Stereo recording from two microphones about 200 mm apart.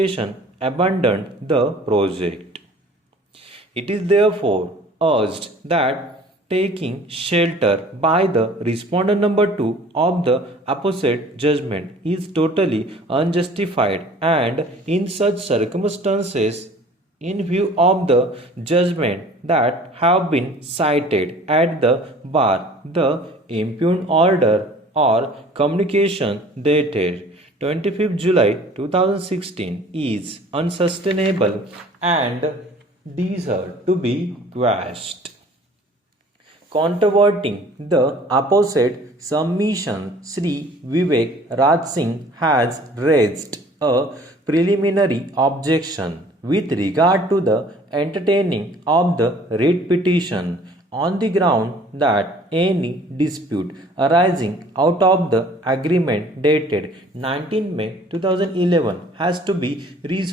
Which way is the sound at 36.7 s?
25° right (ahead or behind).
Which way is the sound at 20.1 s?
30° right (ahead or behind).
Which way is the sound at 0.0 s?
25° right (ahead or behind).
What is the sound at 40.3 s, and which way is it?
Speech, 15° right (ahead or behind).